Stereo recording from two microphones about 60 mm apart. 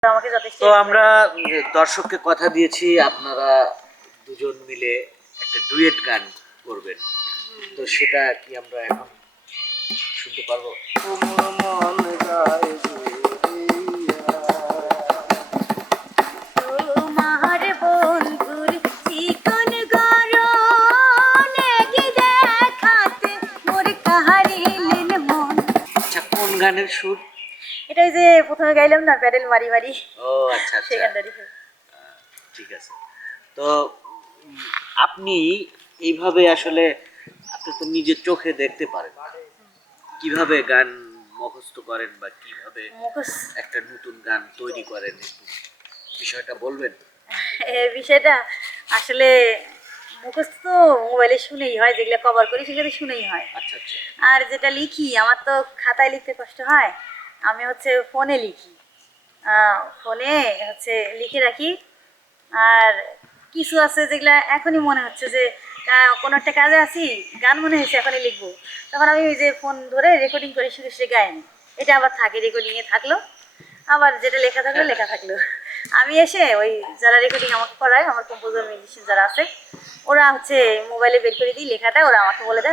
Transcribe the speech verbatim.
আমাকে যথেষ্ট। তো আমরা দর্শককে কথা দিয়েছি আপনারা দুজন মিলে একটা ডুয়েট গান করবেন, তো সেটা কি আমরা এখন শুনতে পারবো? আচ্ছা, কোন গানের সুর এটা? যে প্রথমে গাইলাম না, প্যাডেল মারি মারি। ও আচ্ছা আচ্ছা, ঠিক আছে। তো আপনি এইভাবে আসলে আপনি তো নিজের চোখে দেখতে পারেন, কিভাবে গান মুখস্থ করেন বা কিভাবে একটা নতুন গান তৈরি করেন, বিষয়টা বলবেন? এই বিষয়টা আসলে মুখস্থ তো মোবাইলে শুনেই হয়, যেগুলো কভার করি সেগুলো শুনেই হয়। আচ্ছা আচ্ছা। আর যেটা লিখি, আমার তো খাতায় লিখতে কষ্ট হয়, আমি হচ্ছে ফোনে লিখি, ফোনে হচ্ছে লিখে রাখি। আর কিছু আছে যেগুলা এখনই মনে হচ্ছে যে কোনো একটা কাজে আছি, গান মনে হয়েছে এখনই লিখবো, তখন আমি ওই যে ফোন ধরে রেকর্ডিং করে শুধু সে গাই নি, এটা আবার থাকে, রেকর্ডিংয়ে থাকলো, আবার যেটা লেখা থাকলো লেখা থাকলো। আমি এসে ওই যারা রেকর্ডিং আমাকে করায়, আমার কম্পোজার মিউজিশিয়ান যারা আছে, ওরা হচ্ছে মোবাইলে বের করে দিই লেখাটা, ওরা আমাকে বলে দেয়।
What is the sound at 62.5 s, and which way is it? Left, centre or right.
A woman's voice, centre.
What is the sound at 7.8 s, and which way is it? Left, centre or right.
Speech, centre.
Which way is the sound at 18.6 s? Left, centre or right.
Right.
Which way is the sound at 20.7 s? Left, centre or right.
Centre.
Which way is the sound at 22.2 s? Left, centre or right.
Centre.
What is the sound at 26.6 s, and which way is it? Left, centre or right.
Speech, centre.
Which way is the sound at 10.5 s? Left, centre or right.
Centre.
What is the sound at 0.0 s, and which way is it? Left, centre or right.
Speech, centre.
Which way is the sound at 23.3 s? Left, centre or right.
Centre.